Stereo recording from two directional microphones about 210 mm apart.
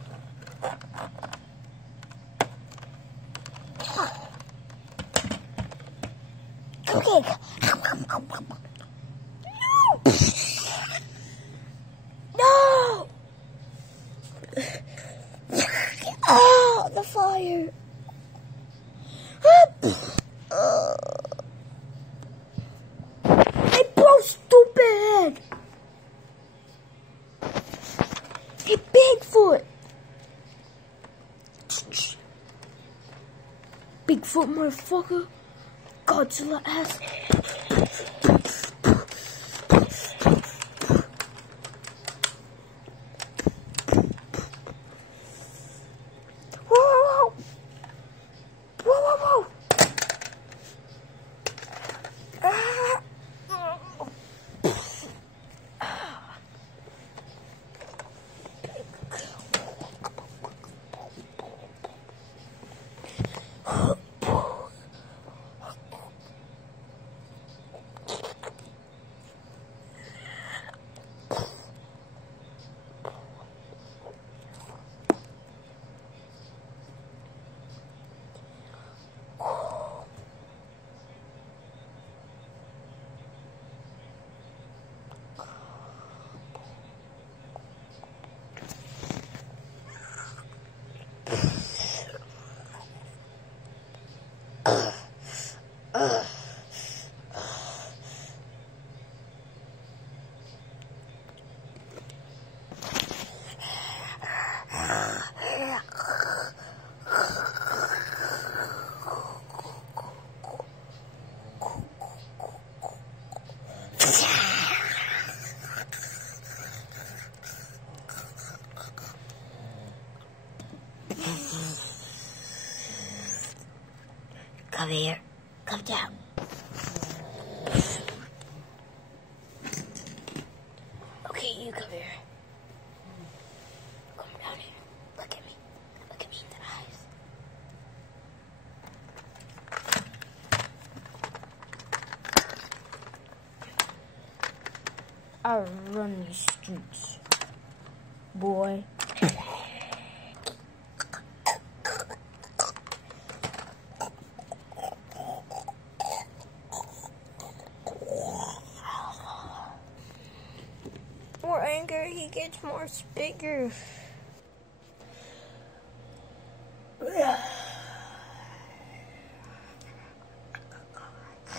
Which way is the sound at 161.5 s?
5° left (ahead or behind).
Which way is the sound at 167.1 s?
5° left (ahead or behind).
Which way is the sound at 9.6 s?
25° left (ahead or behind).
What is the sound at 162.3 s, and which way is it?
Speech, 5° left (ahead or behind).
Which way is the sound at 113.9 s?
35° left (ahead or behind).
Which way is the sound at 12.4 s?
5° left (ahead or behind).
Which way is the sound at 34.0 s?
25° left (ahead or behind).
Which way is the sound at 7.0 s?
15° left (ahead or behind).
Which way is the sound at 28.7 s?
15° left (ahead or behind).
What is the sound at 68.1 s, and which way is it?
Vehicle, centre (ahead or behind).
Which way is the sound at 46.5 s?
30° left (ahead or behind).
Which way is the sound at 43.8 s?
30° left (ahead or behind).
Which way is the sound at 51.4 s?
55° left (ahead or behind).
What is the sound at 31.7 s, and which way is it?
Whispering, 15° left (ahead or behind).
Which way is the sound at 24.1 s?
10° left (ahead or behind).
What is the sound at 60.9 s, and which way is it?
Clip-clop, centre (ahead or behind).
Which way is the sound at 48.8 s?
15° left (ahead or behind).